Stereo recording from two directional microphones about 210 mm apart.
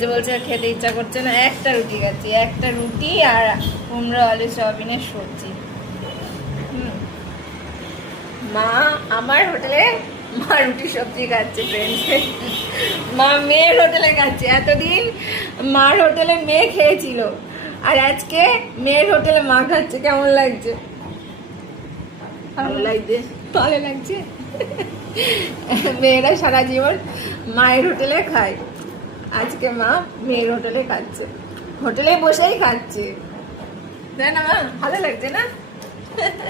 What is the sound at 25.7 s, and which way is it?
A woman's voice, 15° left (ahead or behind).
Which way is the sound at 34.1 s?
20° left (ahead or behind).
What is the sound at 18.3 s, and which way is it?
A child's voice, 35° left (ahead or behind).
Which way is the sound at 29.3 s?
15° left (ahead or behind).